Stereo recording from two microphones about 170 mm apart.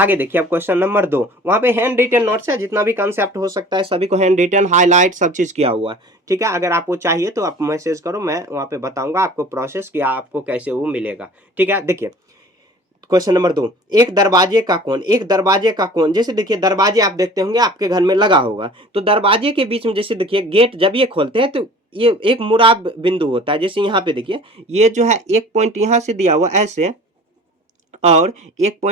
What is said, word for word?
आगे देखिए अब क्वेश्चन नंबर दो, वहाँ पे हैंड रिटन नोट्स है, जितना भी कंसेप्ट हो सकता है सभी को हैंड रिटन हाईलाइट सब चीज़ किया हुआ है, ठीक है। अगर आपको चाहिए तो आप मैसेज करो, मैं वहाँ पे बताऊंगा आपको प्रोसेस कि आपको कैसे वो मिलेगा, ठीक है। देखिए क्वेश्चन नंबर दो, एक दरवाजे का कोण, एक दरवाजे का कोण, जैसे देखिए दरवाजे आप देखते होंगे आपके घर में लगा होगा, तो दरवाजे के बीच में जैसे देखिए गेट जब ये खोलते हैं तो ये एक मुराब बिंदु होता है, जैसे यहाँ पे देखिए ये जो है एक पॉइंट यहाँ से दिया हुआ ऐसे और एक पॉइंट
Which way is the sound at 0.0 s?
10° right (ahead or behind).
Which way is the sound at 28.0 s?
40° right (ahead or behind).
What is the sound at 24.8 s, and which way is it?
Speech, 45° right (ahead or behind).